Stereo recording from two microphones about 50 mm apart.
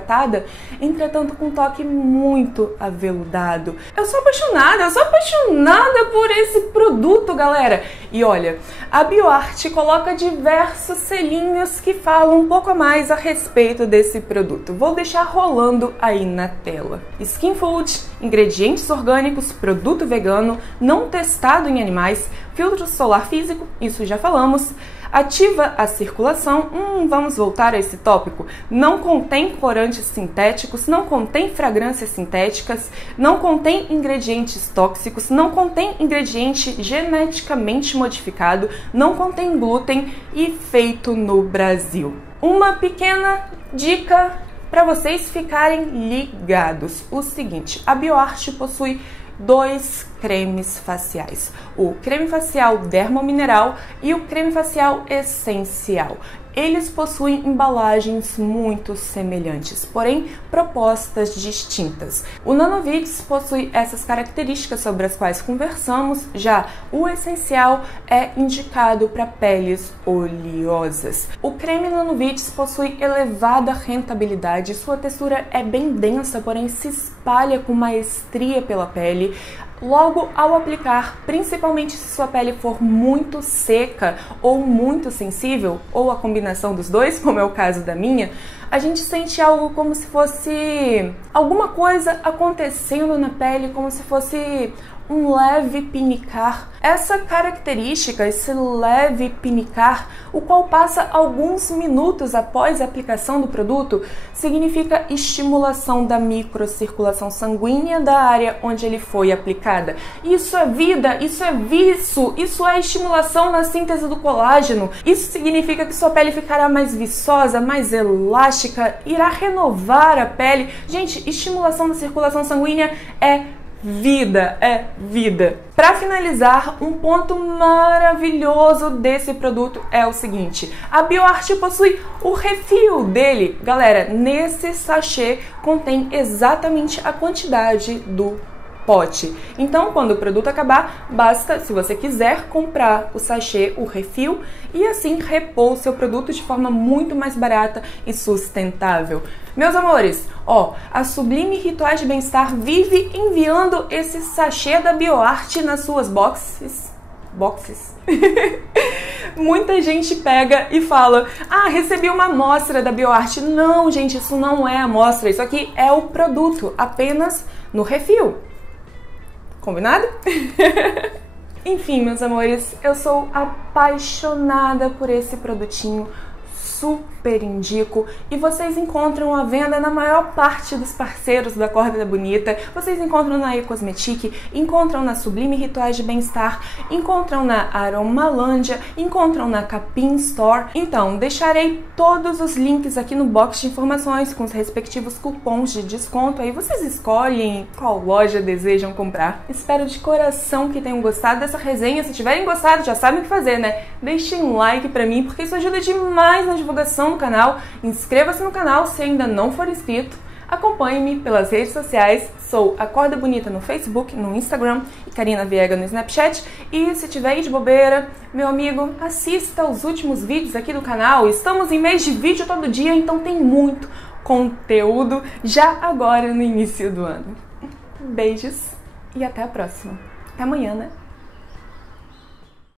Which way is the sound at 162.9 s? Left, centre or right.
Centre.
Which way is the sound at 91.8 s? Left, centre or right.
Centre.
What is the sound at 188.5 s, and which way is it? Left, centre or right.
A woman's voice, centre.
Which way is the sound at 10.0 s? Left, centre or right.
Centre.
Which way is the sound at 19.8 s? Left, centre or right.
Right.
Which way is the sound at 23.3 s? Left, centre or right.
Centre.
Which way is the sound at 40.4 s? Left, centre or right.
Centre.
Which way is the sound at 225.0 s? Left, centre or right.
Centre.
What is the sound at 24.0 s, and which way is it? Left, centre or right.
A woman's voice, centre.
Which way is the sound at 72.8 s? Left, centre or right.
Centre.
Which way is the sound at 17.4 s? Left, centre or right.
Right.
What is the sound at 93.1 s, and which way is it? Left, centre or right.
A woman's voice, centre.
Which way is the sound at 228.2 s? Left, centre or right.
Centre.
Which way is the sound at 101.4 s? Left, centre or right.
Centre.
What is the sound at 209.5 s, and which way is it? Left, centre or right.
A woman's voice, centre.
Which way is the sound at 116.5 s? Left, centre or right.
Centre.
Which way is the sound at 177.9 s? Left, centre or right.
Centre.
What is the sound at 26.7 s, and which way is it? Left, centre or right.
A woman's voice, centre.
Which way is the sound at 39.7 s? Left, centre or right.
Right.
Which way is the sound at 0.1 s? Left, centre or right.
Centre.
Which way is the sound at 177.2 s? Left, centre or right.
Centre.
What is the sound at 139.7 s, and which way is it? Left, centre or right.
A woman's voice, centre.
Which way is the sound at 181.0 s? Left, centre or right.
Centre.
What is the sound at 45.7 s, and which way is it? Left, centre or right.
A woman's voice, centre.